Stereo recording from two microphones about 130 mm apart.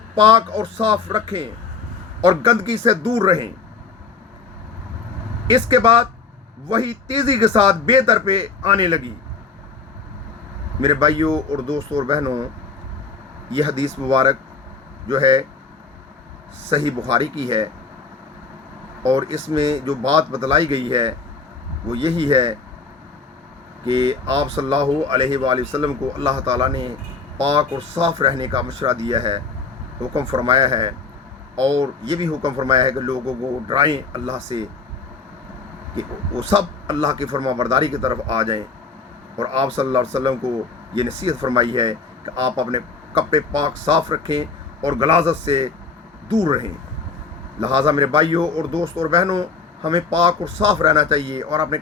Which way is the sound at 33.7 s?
40° right (ahead or behind).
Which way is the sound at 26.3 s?
55° right (ahead or behind).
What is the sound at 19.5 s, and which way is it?
Speech, 50° right (ahead or behind).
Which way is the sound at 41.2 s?
50° right (ahead or behind).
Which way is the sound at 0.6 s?
45° right (ahead or behind).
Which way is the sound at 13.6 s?
50° right (ahead or behind).